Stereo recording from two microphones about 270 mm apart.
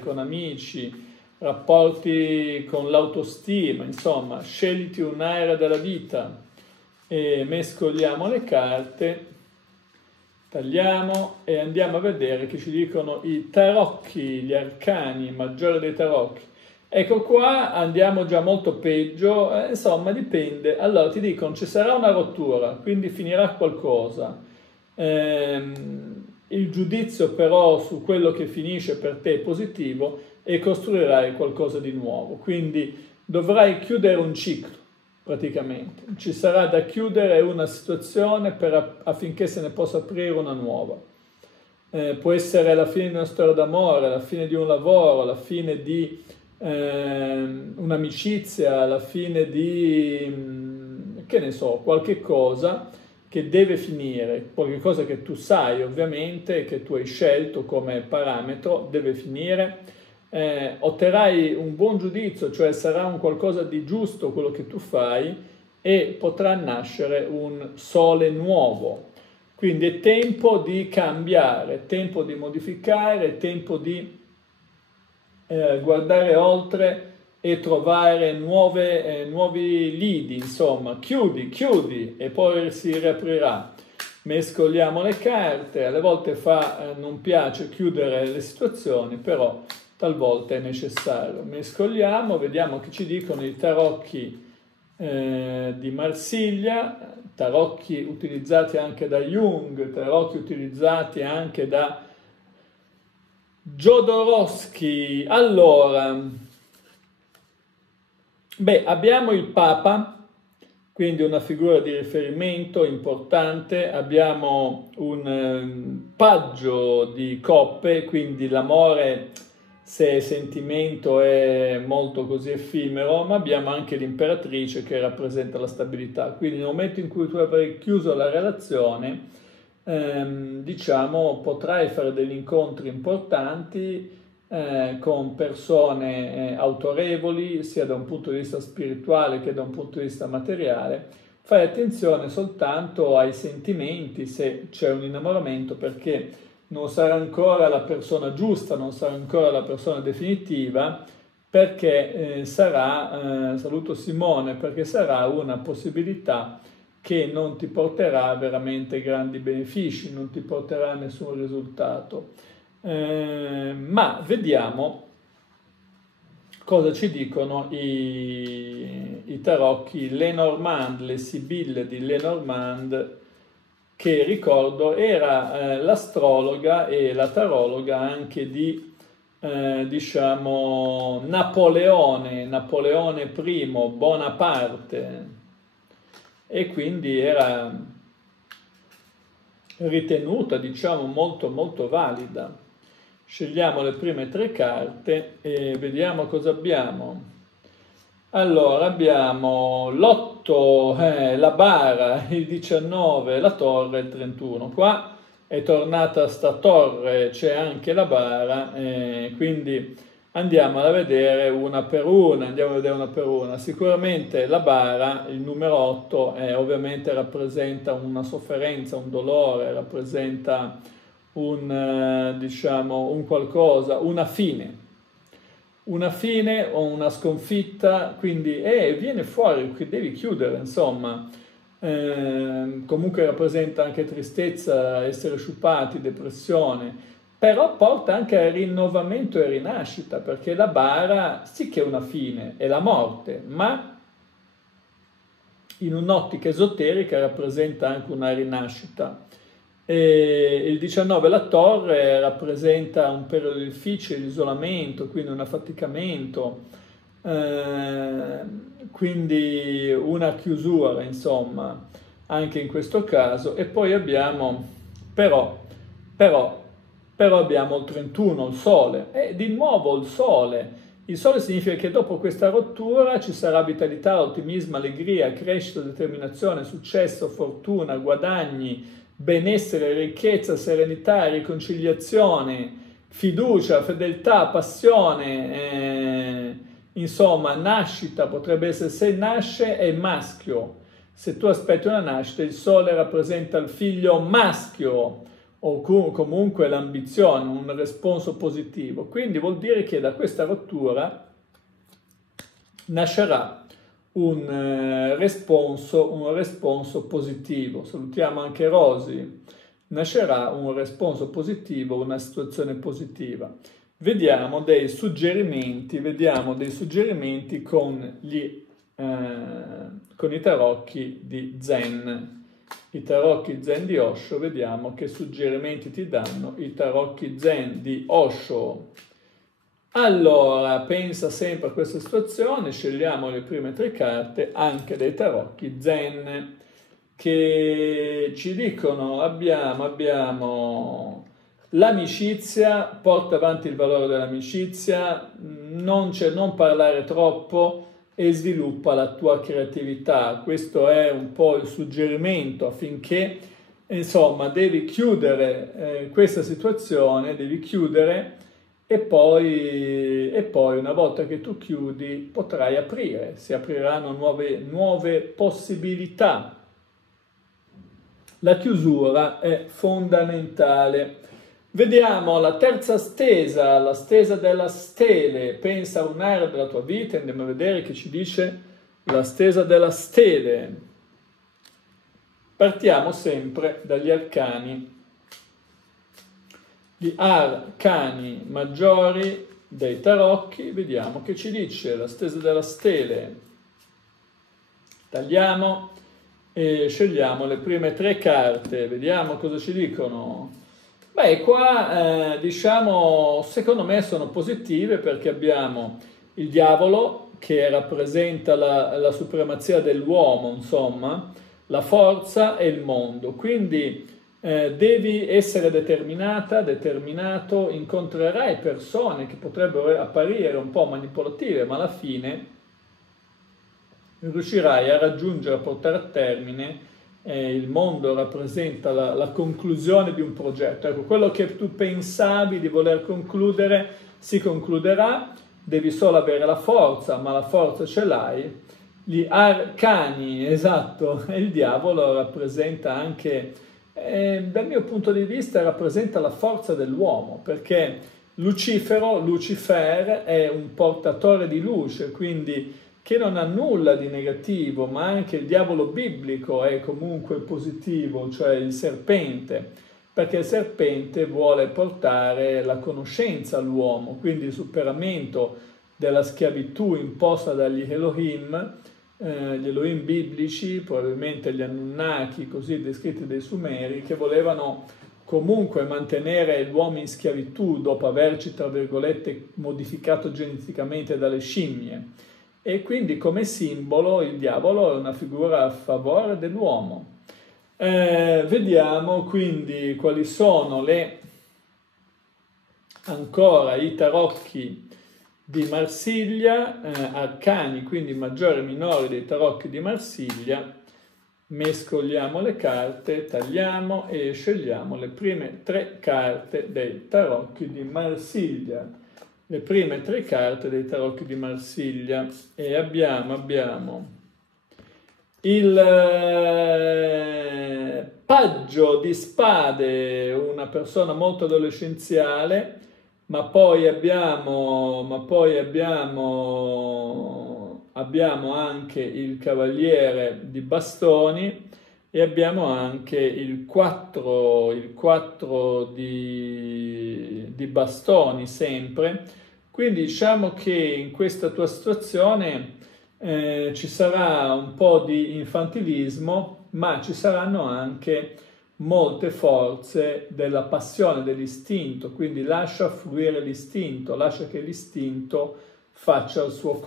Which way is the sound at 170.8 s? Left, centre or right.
Centre.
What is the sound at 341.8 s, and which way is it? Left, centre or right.
Speech, centre.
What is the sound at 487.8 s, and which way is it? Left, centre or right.
Speech, centre.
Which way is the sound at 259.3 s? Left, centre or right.
Centre.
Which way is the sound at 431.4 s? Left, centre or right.
Centre.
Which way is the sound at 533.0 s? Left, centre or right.
Right.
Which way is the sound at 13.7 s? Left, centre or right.
Centre.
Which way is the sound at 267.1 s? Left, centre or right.
Right.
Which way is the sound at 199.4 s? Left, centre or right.
Centre.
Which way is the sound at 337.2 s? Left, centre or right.
Centre.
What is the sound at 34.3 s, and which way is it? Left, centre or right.
A man's voice, centre.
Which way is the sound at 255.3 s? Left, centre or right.
Right.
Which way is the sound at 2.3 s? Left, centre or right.
Right.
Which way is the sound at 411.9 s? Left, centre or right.
Right.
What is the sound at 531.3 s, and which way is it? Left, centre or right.
Mantra, centre.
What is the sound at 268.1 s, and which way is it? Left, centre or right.
Speech, centre.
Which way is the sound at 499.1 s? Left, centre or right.
Right.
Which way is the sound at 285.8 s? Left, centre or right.
Centre.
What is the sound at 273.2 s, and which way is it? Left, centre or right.
Speech, centre.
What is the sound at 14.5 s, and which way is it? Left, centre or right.
Speech, right.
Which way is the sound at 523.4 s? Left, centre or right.
Centre.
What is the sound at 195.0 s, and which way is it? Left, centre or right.
Speech, right.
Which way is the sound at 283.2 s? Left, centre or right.
Centre.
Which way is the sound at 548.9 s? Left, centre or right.
Centre.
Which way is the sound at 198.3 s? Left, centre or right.
Right.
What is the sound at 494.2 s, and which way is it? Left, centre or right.
Speech, centre.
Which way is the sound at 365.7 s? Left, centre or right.
Centre.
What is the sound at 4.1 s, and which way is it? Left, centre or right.
Speech, centre.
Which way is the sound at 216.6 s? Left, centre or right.
Right.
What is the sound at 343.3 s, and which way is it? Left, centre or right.
Speech, centre.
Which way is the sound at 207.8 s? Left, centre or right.
Right.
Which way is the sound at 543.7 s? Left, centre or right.
Right.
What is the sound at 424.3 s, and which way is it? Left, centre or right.
Speech, centre.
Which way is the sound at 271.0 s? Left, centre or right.
Right.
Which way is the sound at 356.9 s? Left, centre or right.
Centre.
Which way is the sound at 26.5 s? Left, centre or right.
Centre.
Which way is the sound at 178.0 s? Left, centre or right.
Centre.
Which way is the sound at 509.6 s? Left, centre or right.
Right.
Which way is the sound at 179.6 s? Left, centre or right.
Centre.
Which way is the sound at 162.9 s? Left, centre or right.
Right.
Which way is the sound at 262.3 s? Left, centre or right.
Right.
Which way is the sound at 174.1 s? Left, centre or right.
Right.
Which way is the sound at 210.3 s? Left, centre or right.
Right.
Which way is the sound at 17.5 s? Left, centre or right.
Centre.